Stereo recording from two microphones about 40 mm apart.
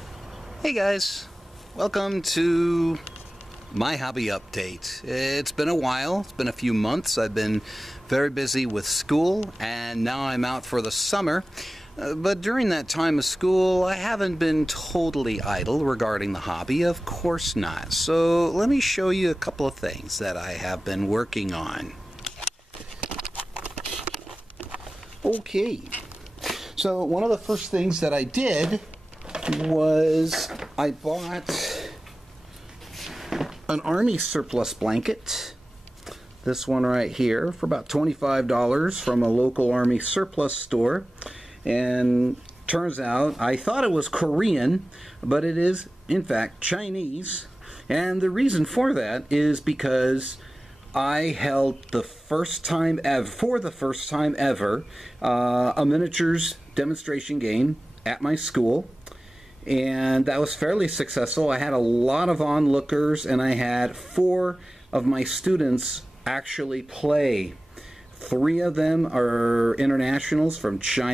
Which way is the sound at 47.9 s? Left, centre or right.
Centre.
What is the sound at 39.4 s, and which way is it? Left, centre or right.
Speech, right.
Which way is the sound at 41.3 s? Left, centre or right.
Centre.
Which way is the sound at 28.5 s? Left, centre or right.
Centre.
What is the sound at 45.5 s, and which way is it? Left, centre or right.
Speech, right.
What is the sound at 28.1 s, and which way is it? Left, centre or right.
Speech, right.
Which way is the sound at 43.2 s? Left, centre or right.
Centre.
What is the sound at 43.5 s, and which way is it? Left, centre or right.
Speech, centre.